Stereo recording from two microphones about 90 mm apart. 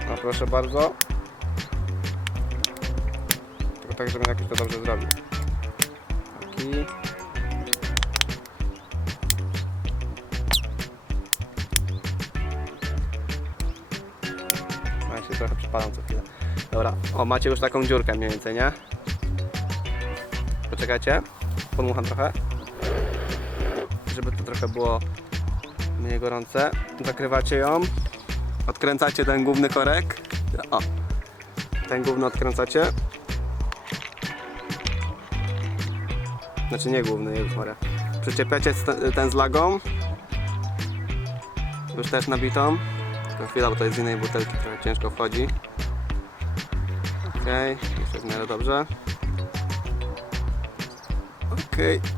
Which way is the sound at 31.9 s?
30° left (ahead or behind).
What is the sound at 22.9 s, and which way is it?
Music, 15° left (ahead or behind).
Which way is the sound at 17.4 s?
20° left (ahead or behind).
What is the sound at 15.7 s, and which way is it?
Speech, 20° left (ahead or behind).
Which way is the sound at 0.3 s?
20° left (ahead or behind).